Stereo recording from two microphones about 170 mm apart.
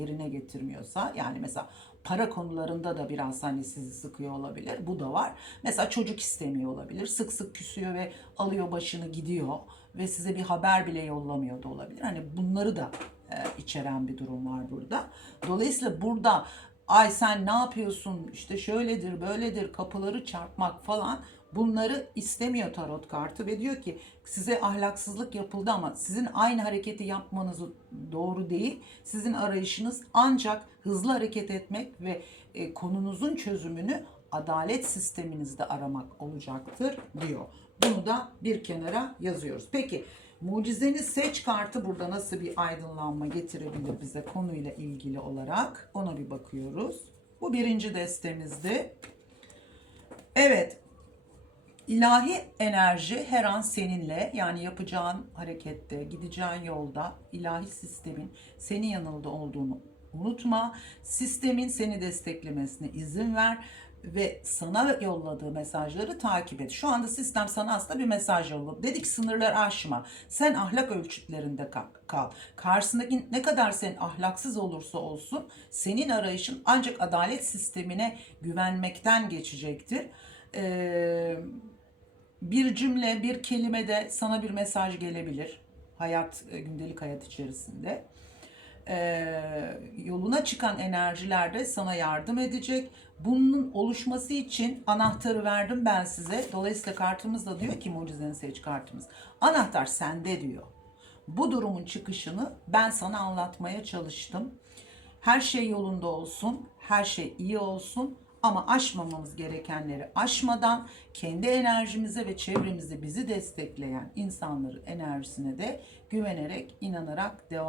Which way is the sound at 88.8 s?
30° right (ahead or behind).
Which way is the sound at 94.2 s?
30° right (ahead or behind).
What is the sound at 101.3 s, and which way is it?
A woman's voice, 30° right (ahead or behind).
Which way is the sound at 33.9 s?
25° right (ahead or behind).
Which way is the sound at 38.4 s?
25° right (ahead or behind).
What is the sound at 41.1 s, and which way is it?
Speech, 20° right (ahead or behind).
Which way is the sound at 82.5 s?
30° right (ahead or behind).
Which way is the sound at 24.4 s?
30° right (ahead or behind).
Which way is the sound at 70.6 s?
35° right (ahead or behind).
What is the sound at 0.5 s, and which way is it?
Speech, 25° right (ahead or behind).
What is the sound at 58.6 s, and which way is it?
A woman's voice, 30° right (ahead or behind).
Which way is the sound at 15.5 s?
30° right (ahead or behind).